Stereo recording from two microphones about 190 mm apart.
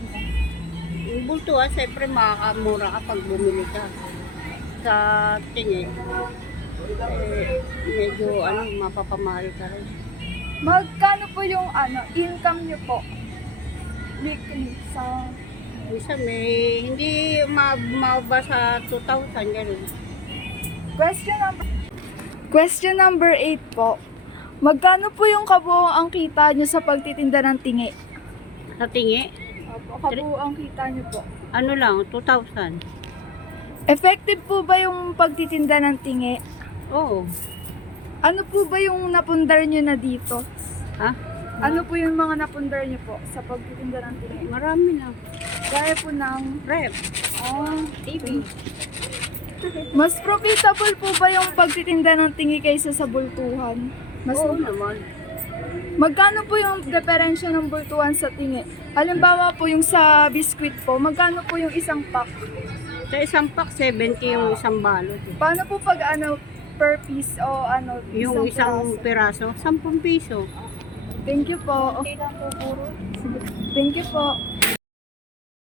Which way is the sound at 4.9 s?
65° left (ahead or behind).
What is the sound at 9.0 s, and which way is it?
Speech, 80° left.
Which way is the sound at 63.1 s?
65° left (ahead or behind).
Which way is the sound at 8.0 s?
70° left (ahead or behind).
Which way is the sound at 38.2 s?
40° left (ahead or behind).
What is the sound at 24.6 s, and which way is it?
Speech, 30° left (ahead or behind).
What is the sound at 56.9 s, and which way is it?
Speech, 20° left (ahead or behind).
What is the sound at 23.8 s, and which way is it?
Speech, 20° left (ahead or behind).